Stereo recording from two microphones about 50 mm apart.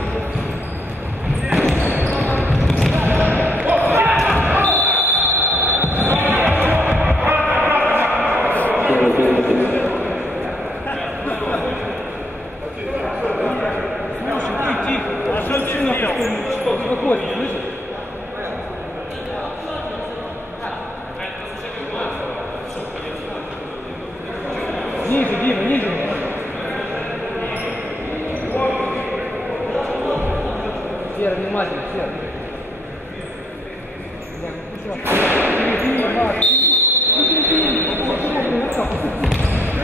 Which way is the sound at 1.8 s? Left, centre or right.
Right.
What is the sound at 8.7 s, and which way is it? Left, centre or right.
Music, right.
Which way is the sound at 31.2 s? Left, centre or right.
Left.